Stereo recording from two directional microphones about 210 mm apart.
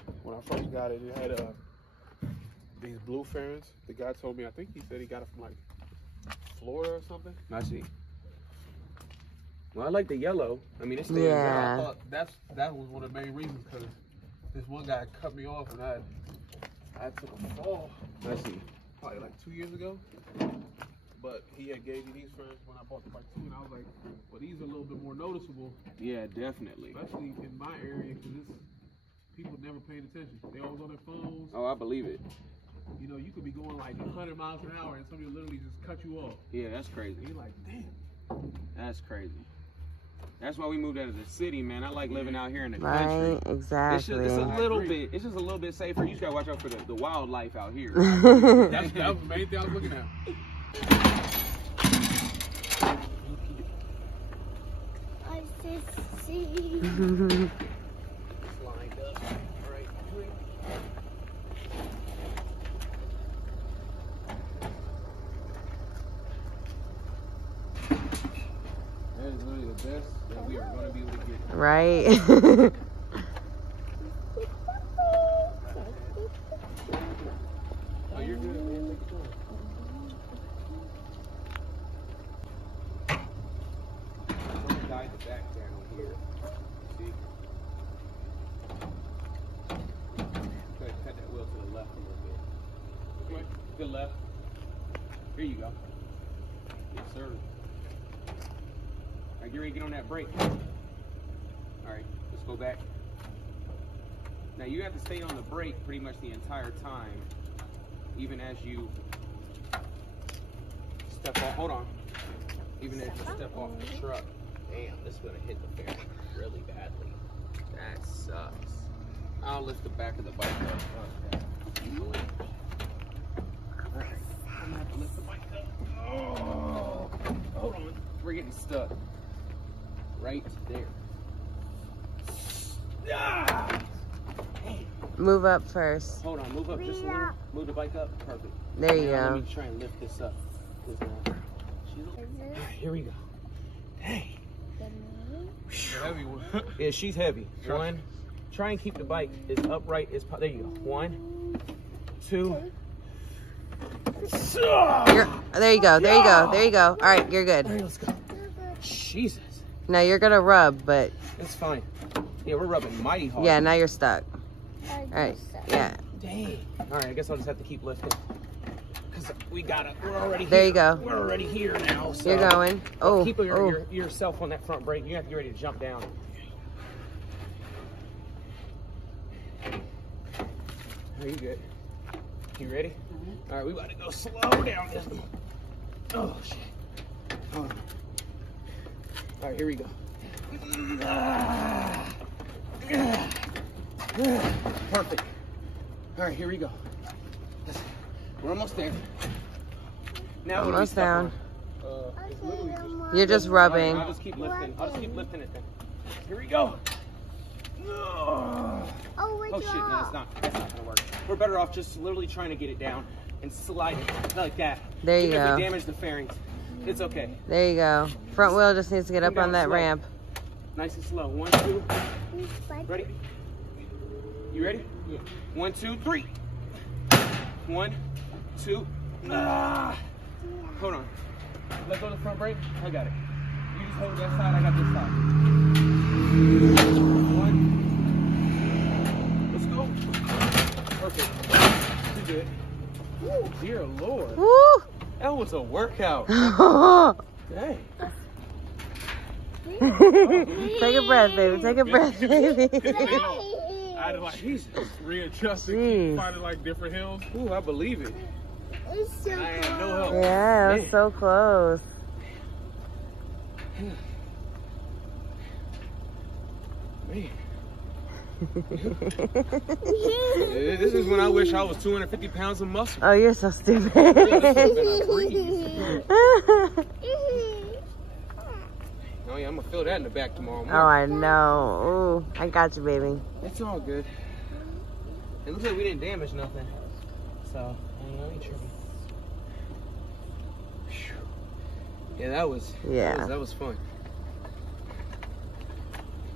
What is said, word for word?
when I first got it, it had uh, these blue fans. The guy told me, I think he said he got it from like Florida or something. I see. Well, I like the yellow. I mean, it's stands yeah. out. I thought that's that was one of the main reasons, because this one guy cut me off and I I took a fall. I see. Probably like two years ago. But he had gave me these frames when I bought the bike too, and I was like, well, these are a little bit more noticeable. Yeah, definitely. Especially in my area, because people never paying attention. They always on their phones. Oh, I believe it. You know, you could be going like one hundred miles an hour and somebody literally just cut you off. Yeah, that's crazy. And you're like, damn. That's crazy. That's why we moved out of the city, man. I like living out here in the country. Right, exactly. It's, just, it's a little bit. It's just a little bit safer. You just gotta watch out for the, the wildlife out here. That's that was the main thing I was looking at. I just see. Lined up right quick. That is really the best that we are going to be able to get. Right. Oh, you're good, man. Take your time. I'm going to guide the back down here. See? Go ahead, cut that wheel to the left a little bit. Okay. To the left. Here you go. Yes, sir. All right, get ready to get on that brake. All right, let's go back. Now you have to stay on the brake pretty much the entire time, even as you step off. Hold on. Even as you step off the truck. Damn, this is gonna hit the fairing really badly. That sucks. I'll lift the back of the bike up. Easily. All right, I'm gonna have to lift the bike up. Oh, hold on. We're getting stuck. Right there. Ah! Move up first. Hold on, move up just a little. Move the bike up. Perfect. There you now, go. Let me try and lift this up. Uh, here we go. Hey. Heavy one. Yeah, she's heavy. One. Try and keep the bike as upright as possible. There you go. One, two. You're, there you go. There you go. There you go. All right, you're good. All right, let's go. Jesus. Now you're gonna rub, but it's fine. Yeah, we're rubbing mighty hard. Yeah, now you're stuck. All right. Yeah. Dang. All right, I guess I'll just have to keep lifting. Cause we gotta. We're already. There here. you go. We're already here now. So you're going. Oh. Keep your, oh. Your, yourself on that front brake. You have to get ready to jump down. Are you good? You ready? Mm-hmm. All right, we about to go slow down this. Oh shit. Oh. All right, here we go. Perfect. All right, here we go. We're almost there. Now almost down. Uh, just You're just rubbing. Right, I'll just keep lifting. I'll just keep lifting it then. Here we go. Oh, oh shit, no, it's not. That's not gonna work. We're better off just literally trying to get it down and slide it like that. There you Even go. If we damage the fairings, it's okay. There you go. Front wheel just needs to get Come up on that slow. ramp. Nice and slow. One, two. Ready? You ready? Yeah. One, two, three. One, two. Ah. Hold on. Let go of the front brake. I got it. You just hold that side. I got this side. One. Let's go. Perfect. You did. Woo, dear Lord. Woo. That was a workout. Dang. Take a breath, baby. Take a breath, baby. I had to like readjust and finding like different hills. Ooh, I believe it. It's so I had no help. Yeah, it was so close. Man. This is when I wish I was two hundred fifty pounds of muscle. Oh, you're so stupid. Yeah, this has been a breeze. Oh yeah, I'm gonna feel that in the back tomorrow morning. Oh, I know. Ooh, I got you, baby. It's all good. It looks like we didn't damage nothing. So, I don't know, I ain't tripping. Yeah, that was, yeah. that was, that was fun.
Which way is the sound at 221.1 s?
10° left (ahead or behind).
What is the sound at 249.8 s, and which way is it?
Snicker, 10° left (ahead or behind).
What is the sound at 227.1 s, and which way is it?
Door, 10° left (ahead or behind).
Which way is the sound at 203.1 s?
5° left (ahead or behind).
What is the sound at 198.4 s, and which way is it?
Speech, 15° left (ahead or behind).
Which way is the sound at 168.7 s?
Centre (ahead or behind).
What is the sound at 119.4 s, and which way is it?
Speech, centre (ahead or behind).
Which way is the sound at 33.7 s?
5° left (ahead or behind).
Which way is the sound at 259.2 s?
10° left (ahead or behind).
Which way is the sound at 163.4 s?
5° left (ahead or behind).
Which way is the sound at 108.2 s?
Centre (ahead or behind).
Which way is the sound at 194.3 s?
Centre (ahead or behind).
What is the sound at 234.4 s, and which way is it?
Speech, centre (ahead or behind).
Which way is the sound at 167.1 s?
10° left (ahead or behind).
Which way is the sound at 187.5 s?
15° left (ahead or behind).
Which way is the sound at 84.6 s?
20° left (ahead or behind).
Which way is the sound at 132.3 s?
Centre (ahead or behind).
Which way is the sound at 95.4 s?
5° left (ahead or behind).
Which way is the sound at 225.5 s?
10° left (ahead or behind).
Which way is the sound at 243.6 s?
5° left (ahead or behind).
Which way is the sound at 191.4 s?
15° left (ahead or behind).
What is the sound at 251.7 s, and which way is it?
Speech, 5° left (ahead or behind).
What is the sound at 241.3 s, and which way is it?
Vehicle, 5° left (ahead or behind).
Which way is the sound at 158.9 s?
45° left (ahead or behind).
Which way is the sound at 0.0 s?
40° left (ahead or behind).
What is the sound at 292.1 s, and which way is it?
Speech, centre (ahead or behind).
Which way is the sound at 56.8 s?
10° left (ahead or behind).